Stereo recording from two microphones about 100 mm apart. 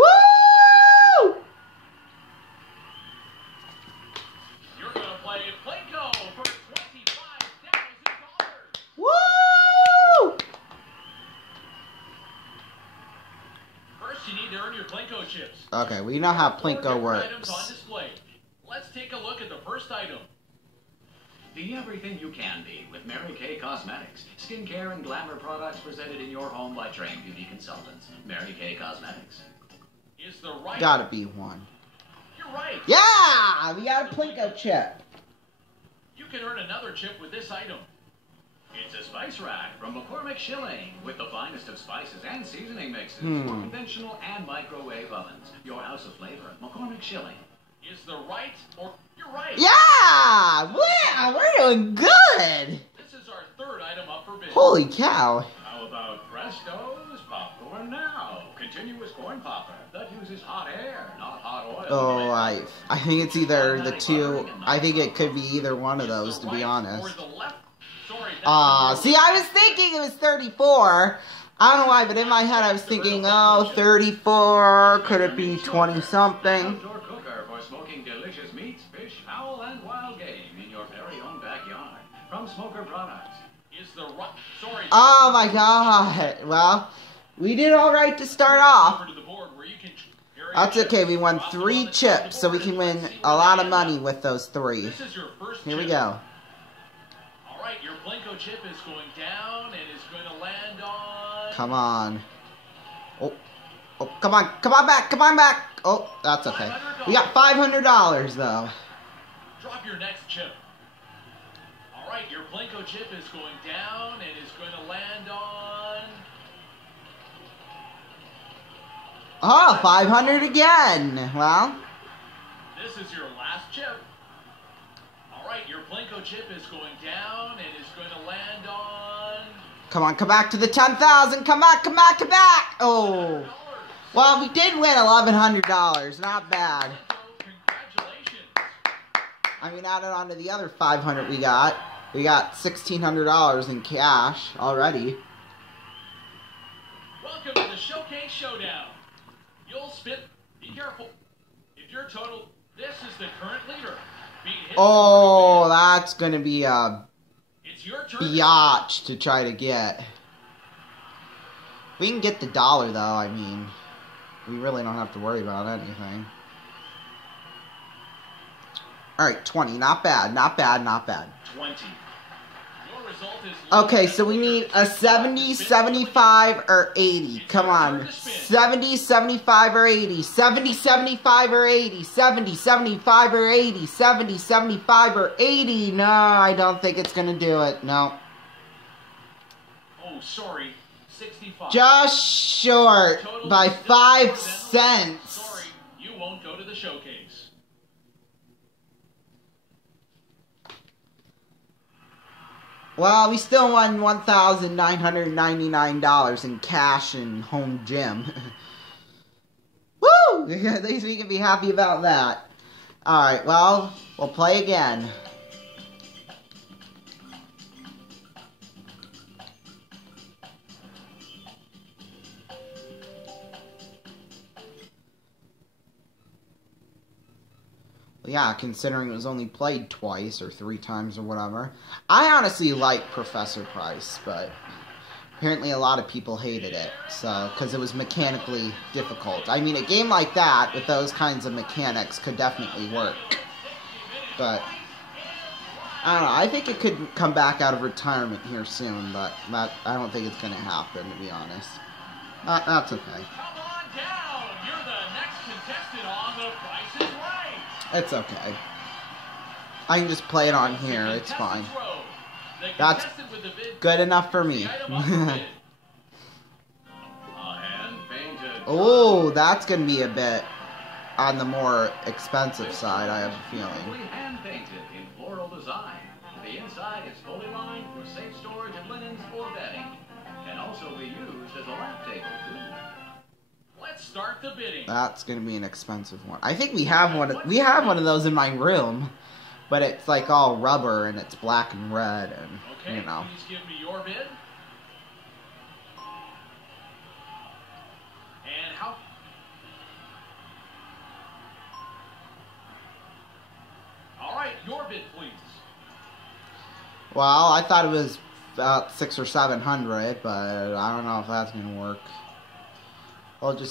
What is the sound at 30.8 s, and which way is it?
Speech, 45° left (ahead or behind).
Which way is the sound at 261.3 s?
50° left (ahead or behind).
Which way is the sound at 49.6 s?
40° left (ahead or behind).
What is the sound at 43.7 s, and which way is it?
Speech, 5° left (ahead or behind).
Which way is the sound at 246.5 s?
50° left (ahead or behind).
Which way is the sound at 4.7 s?
10° left (ahead or behind).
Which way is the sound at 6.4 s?
85° left.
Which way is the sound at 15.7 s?
40° left (ahead or behind).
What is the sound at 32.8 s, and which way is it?
Speech, 50° left (ahead or behind).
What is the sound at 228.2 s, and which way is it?
Speech, 45° left (ahead or behind).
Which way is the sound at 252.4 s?
50° left (ahead or behind).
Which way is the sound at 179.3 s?
35° left (ahead or behind).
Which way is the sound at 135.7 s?
35° left (ahead or behind).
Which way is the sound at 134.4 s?
60° left (ahead or behind).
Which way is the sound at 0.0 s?
55° left (ahead or behind).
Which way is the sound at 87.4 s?
60° left (ahead or behind).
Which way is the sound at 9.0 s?
45° left (ahead or behind).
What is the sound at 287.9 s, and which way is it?
Speech, 45° left (ahead or behind).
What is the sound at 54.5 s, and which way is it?
A man's voice, 40° left (ahead or behind).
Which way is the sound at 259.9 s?
40° left (ahead or behind).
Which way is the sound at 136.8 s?
55° left (ahead or behind).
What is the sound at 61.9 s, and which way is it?
A man's voice, 40° left (ahead or behind).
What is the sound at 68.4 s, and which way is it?
Speech, 45° left (ahead or behind).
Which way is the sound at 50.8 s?
65° left (ahead or behind).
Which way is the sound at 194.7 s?
55° left (ahead or behind).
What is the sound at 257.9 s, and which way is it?
Speech, 65° left (ahead or behind).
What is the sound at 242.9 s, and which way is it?
Speech, 65° left (ahead or behind).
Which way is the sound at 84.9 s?
45° left (ahead or behind).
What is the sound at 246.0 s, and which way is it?
Speech, 50° left (ahead or behind).